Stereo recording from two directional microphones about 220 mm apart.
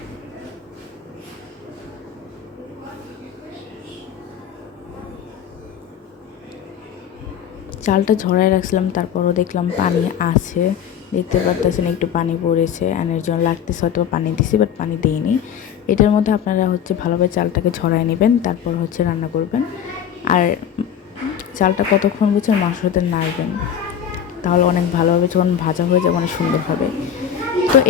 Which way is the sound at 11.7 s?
35° left (ahead or behind).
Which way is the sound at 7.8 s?
35° left (ahead or behind).